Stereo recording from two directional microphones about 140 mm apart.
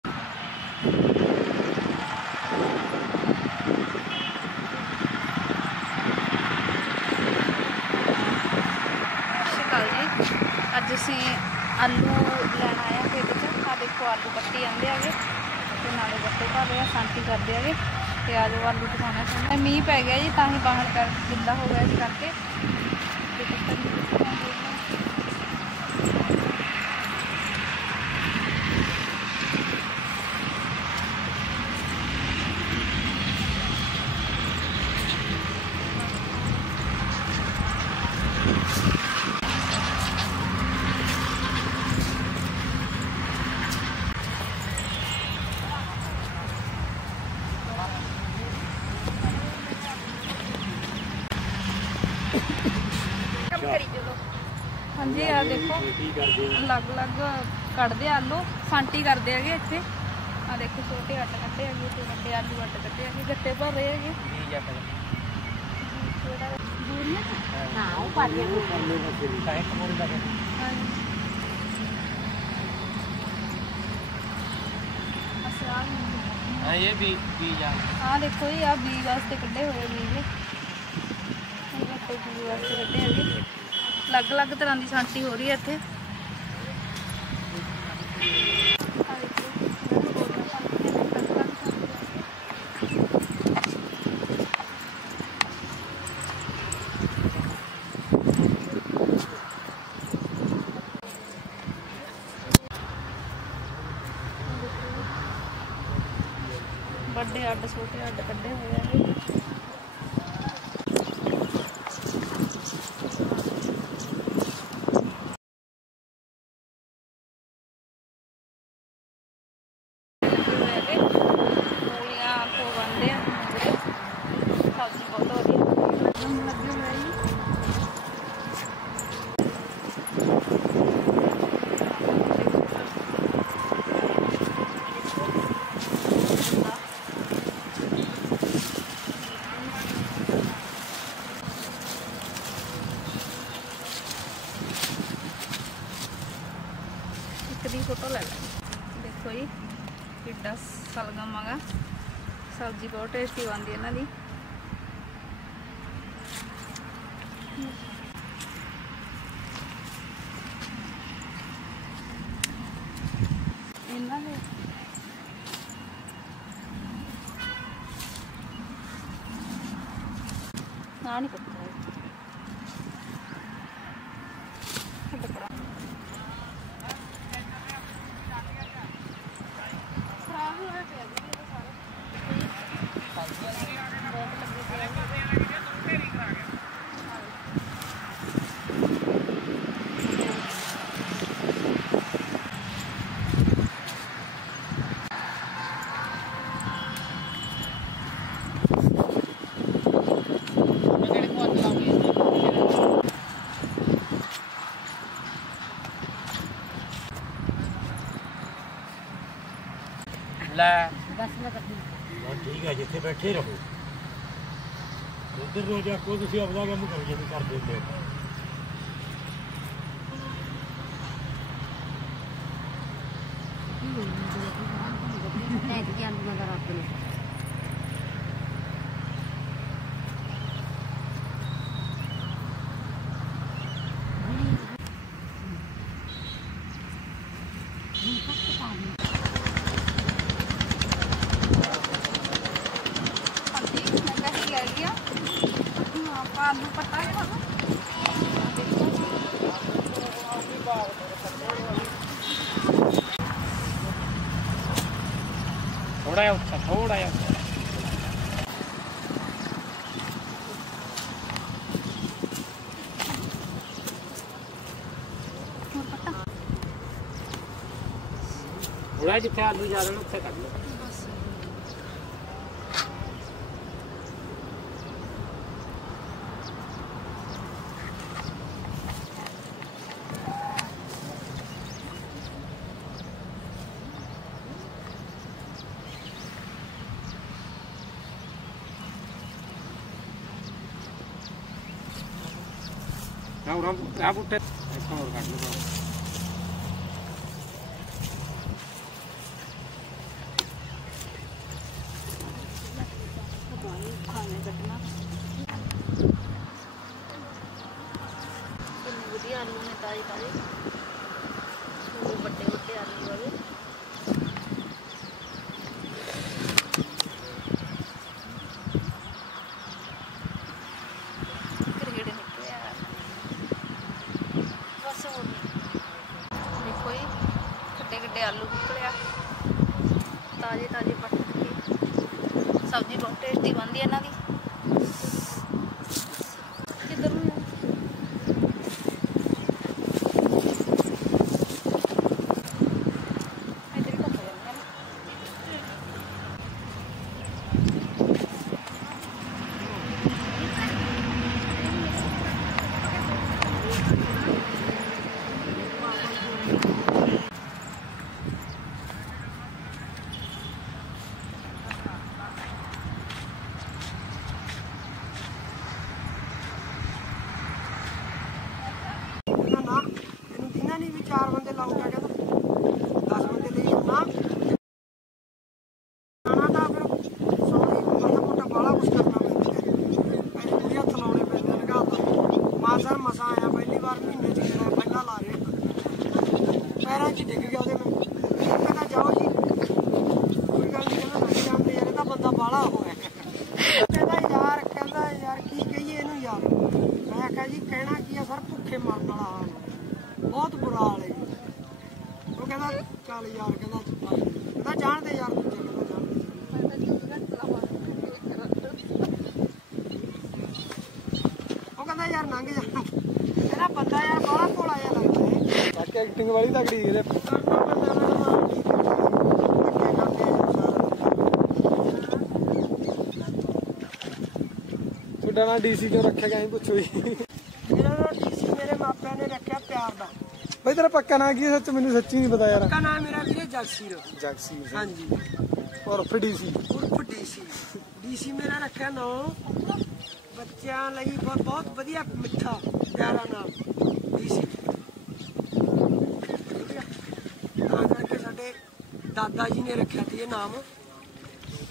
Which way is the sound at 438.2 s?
Centre (ahead or behind).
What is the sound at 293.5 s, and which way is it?
Speech, 20° right (ahead or behind).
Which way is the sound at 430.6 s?
20° left (ahead or behind).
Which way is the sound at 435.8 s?
30° left (ahead or behind).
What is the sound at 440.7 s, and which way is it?
Speech, centre (ahead or behind).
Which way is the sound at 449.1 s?
Centre (ahead or behind).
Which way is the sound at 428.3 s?
Centre (ahead or behind).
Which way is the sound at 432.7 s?
Centre (ahead or behind).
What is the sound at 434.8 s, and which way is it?
Speech, 5° left (ahead or behind).